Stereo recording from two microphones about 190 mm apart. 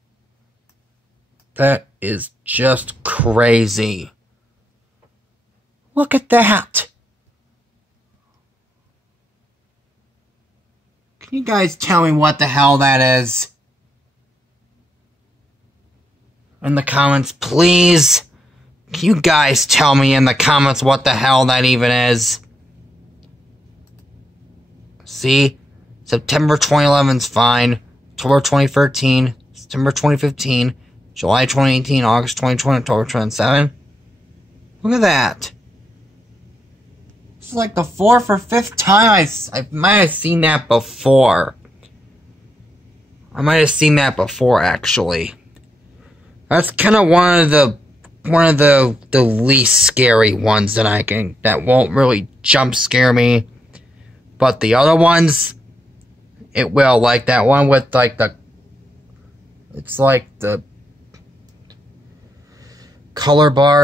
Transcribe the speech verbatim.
That is just crazy. Look at that. Can you guys tell me what the hell that is? In the comments, please. Can you guys tell me in the comments what the hell that even is? See? September twenty eleven's fine. October twenty thirteen. September twenty fifteen. July twenty eighteen. August twenty twenty. October twenty-seventh. Look at that. This is like the fourth or fifth time I, I might have seen that before. I might have seen that before, actually. That's kind of one of the one of the the least scary ones that I can that won't really jump scare me. But the other ones, it will. Like that one with like the, it's like the color bar.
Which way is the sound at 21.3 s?
Centre (ahead or behind).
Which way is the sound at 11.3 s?
15° right (ahead or behind).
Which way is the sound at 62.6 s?
20° right (ahead or behind).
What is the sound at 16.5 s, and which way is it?
Speech, 5° right (ahead or behind).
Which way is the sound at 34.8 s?
Centre (ahead or behind).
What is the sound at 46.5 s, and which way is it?
Speech, 10° right (ahead or behind).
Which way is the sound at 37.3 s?
15° right (ahead or behind).